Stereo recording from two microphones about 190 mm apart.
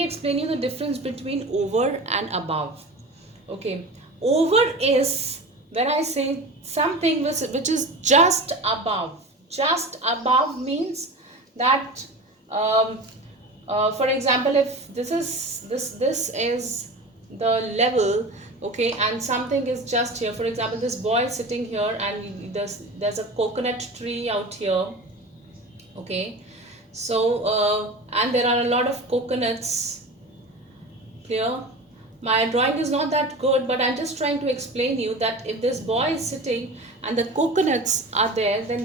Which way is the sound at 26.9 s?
35° right (ahead or behind).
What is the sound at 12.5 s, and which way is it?
A woman's voice, 35° right (ahead or behind).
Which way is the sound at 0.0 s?
30° right (ahead or behind).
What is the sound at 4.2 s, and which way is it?
A woman's voice, 35° right (ahead or behind).